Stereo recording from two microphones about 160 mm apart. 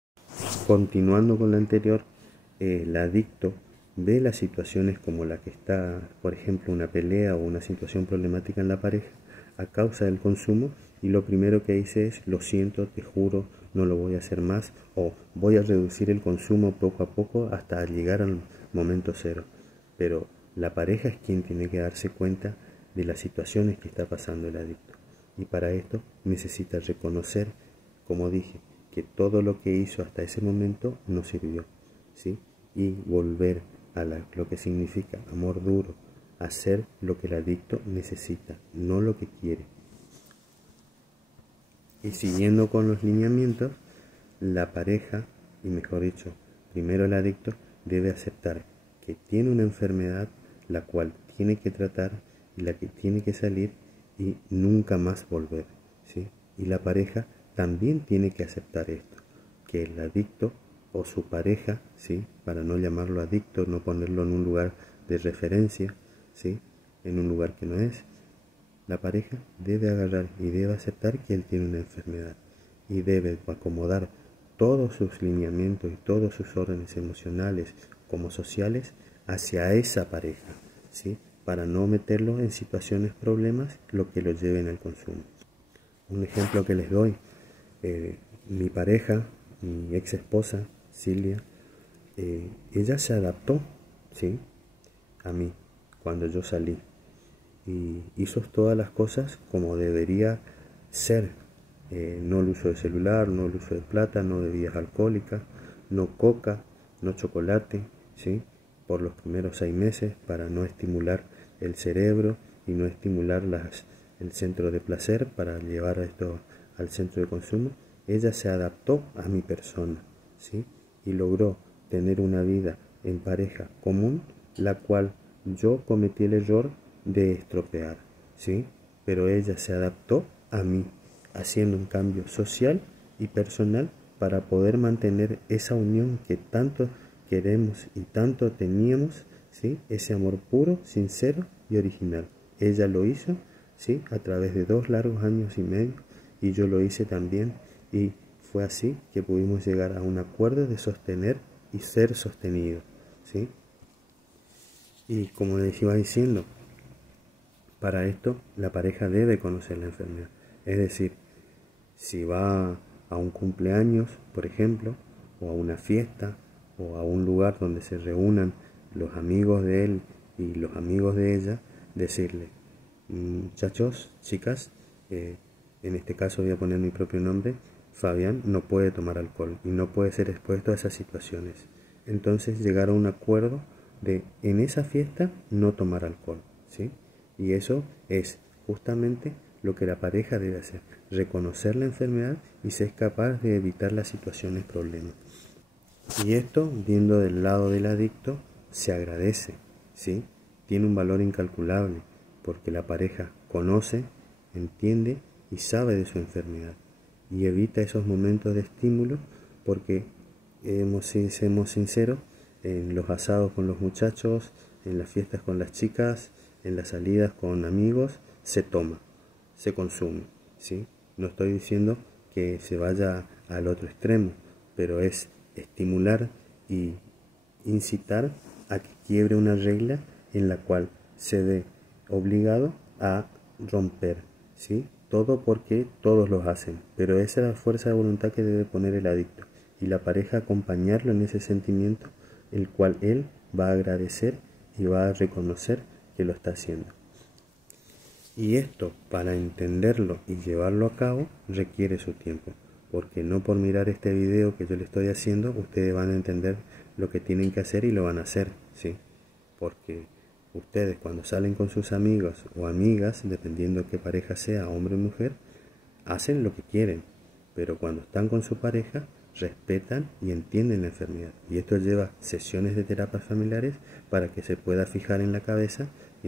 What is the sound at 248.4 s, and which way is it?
Speech, 15° right (ahead or behind).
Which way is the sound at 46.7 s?
15° right (ahead or behind).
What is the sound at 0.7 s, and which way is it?
Speech, 15° right (ahead or behind).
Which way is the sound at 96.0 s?
20° right (ahead or behind).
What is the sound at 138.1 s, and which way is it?
Speech, 20° right (ahead or behind).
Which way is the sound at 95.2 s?
15° right (ahead or behind).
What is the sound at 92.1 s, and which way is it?
Speech, 15° right (ahead or behind).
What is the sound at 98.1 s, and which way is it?
Speech, 15° right (ahead or behind).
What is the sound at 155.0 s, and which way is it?
Speech, 15° right (ahead or behind).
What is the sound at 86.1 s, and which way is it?
Speech, 15° right (ahead or behind).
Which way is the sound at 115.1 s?
15° right (ahead or behind).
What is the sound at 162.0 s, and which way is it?
Speech, 15° right (ahead or behind).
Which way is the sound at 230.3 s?
15° right (ahead or behind).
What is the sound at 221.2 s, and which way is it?
Speech, 15° right (ahead or behind).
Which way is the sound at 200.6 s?
15° right (ahead or behind).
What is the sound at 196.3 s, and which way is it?
Speech, 15° right (ahead or behind).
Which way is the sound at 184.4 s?
15° right (ahead or behind).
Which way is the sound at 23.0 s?
15° right (ahead or behind).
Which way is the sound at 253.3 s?
15° right (ahead or behind).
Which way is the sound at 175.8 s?
15° right (ahead or behind).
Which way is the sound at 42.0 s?
15° right (ahead or behind).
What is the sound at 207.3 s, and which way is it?
Speech, 15° right (ahead or behind).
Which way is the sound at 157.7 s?
15° right (ahead or behind).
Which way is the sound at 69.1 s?
15° right (ahead or behind).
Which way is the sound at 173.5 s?
15° right (ahead or behind).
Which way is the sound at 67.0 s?
15° right (ahead or behind).